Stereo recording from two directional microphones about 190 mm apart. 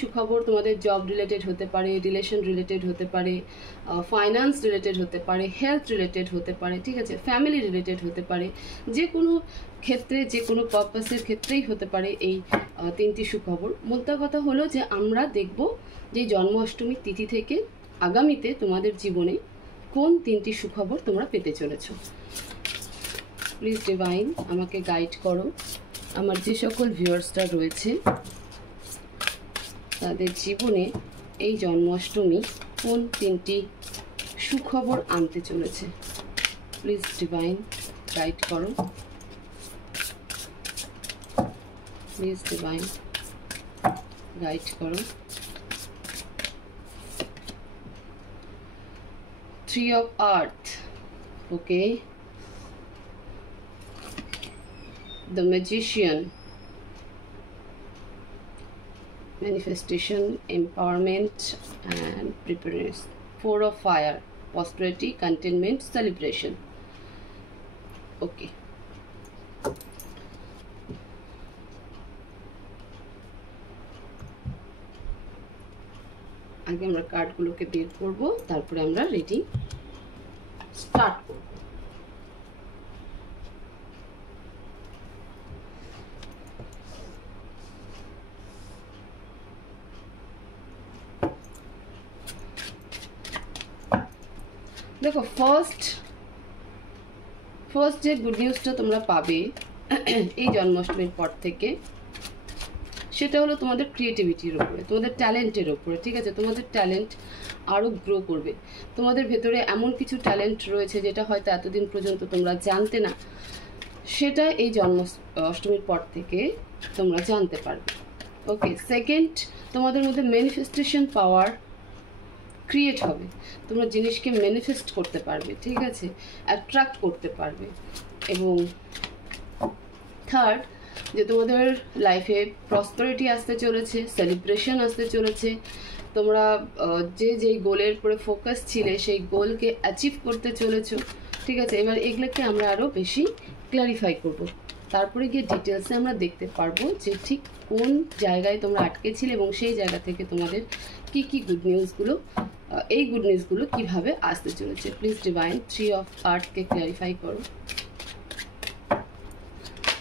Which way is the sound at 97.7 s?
50° right (ahead or behind).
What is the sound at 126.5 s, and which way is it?
Speech, 50° right (ahead or behind).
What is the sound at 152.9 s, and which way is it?
Speech, 55° right (ahead or behind).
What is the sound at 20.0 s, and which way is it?
A woman's voice, 50° right (ahead or behind).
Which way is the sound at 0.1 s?
50° right (ahead or behind).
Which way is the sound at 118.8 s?
50° right (ahead or behind).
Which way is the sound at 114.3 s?
55° right (ahead or behind).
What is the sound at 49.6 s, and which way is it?
A woman's voice, 50° right (ahead or behind).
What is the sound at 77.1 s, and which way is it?
Speech, 50° right (ahead or behind).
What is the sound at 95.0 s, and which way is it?
A woman's voice, 50° right (ahead or behind).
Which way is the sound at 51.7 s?
50° right (ahead or behind).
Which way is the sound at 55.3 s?
50° right (ahead or behind).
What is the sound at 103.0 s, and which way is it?
A woman's voice, 50° right (ahead or behind).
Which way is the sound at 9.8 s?
55° right (ahead or behind).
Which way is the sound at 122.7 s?
50° right (ahead or behind).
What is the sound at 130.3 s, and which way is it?
Speech, 50° right (ahead or behind).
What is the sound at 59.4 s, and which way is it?
Speech, 50° right (ahead or behind).